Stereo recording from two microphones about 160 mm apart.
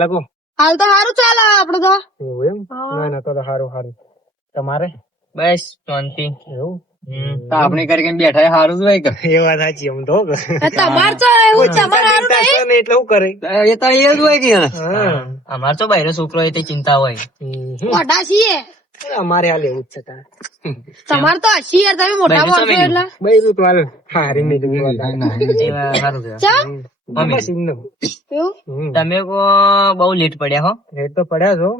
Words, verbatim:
લાગો હાલ તો સારું ચાલે આપડે તો એવું એમ ના ના તો સારું સારું તમારે બસ શાંતિ એવું આપણે કરીને બેઠા સારું જ હોય કે એ વાત સાચી એમ તો તમાર તો એવું તમાર સારું નહીં એટલે શું કરે એ તો એ જ હોય કે અમાર તો બહેરો છોકરો એ ચિંતા હોય મોટા છીએ અમારે હાલ એવું જ છે તમારે તો હસી યાર તમે મોટા મોટા એટલે બહેરું તો હાલ હારી નહીં તમે બહુ લેટ પડ્યા હો લેટ તો પડ્યા છો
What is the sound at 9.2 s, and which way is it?
A man's voice, 90° left.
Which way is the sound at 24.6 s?
35° left (ahead or behind).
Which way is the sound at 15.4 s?
25° left (ahead or behind).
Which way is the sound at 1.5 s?
15° left (ahead or behind).